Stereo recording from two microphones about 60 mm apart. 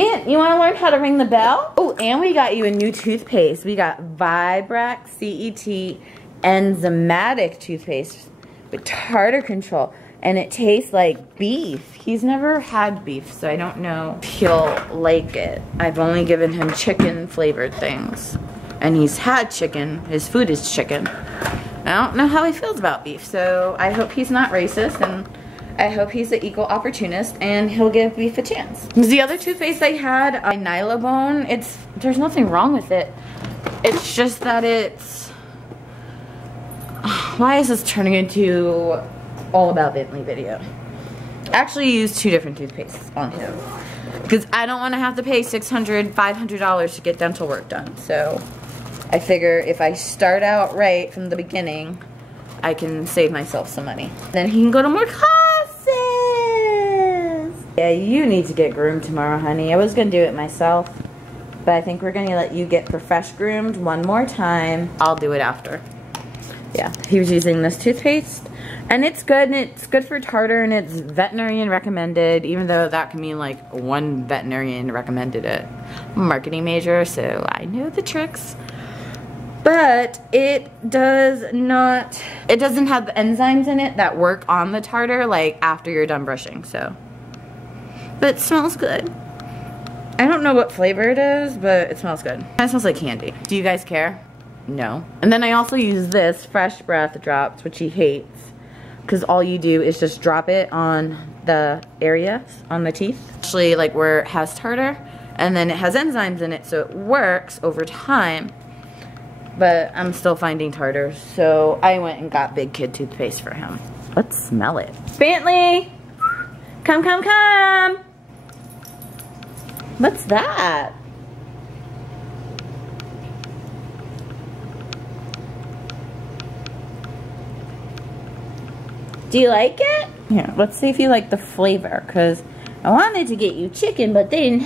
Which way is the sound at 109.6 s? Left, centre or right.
Centre.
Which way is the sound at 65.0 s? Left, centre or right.
Centre.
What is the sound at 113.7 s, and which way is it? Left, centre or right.
A woman's voice, left.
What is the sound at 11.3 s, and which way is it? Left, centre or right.
A woman's voice, centre.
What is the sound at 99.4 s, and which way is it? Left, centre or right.
Speech, left.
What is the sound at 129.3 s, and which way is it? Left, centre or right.
A woman's voice, left.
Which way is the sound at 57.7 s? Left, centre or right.
Left.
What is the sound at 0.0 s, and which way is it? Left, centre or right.
A woman's voice, left.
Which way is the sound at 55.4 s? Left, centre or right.
Left.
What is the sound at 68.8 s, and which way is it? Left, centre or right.
Speech, left.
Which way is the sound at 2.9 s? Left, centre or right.
Left.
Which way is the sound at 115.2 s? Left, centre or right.
Left.